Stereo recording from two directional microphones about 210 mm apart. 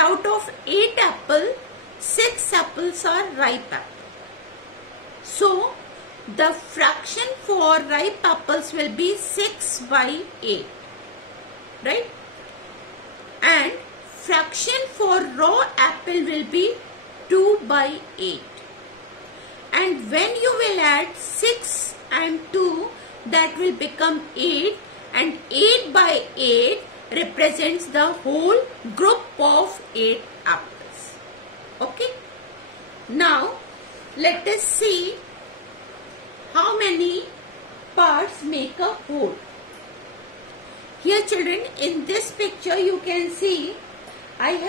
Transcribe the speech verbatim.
out of eight apples, six apples are ripe apples. So the fraction for ripe apples will be six by eight, right? And fraction for raw apple will be two by eight. And when you will add six and two, that will become eight, and eight by eight represents the whole group of eight apples. Okay. Now let us see how many parts make a whole. Here children, in this picture you can see I have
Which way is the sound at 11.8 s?
60° left (ahead or behind).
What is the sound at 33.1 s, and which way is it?
A woman's voice, 55° left (ahead or behind).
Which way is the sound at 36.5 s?
60° left (ahead or behind).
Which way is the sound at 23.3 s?
60° left (ahead or behind).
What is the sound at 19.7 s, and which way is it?
A woman's voice, 60° left (ahead or behind).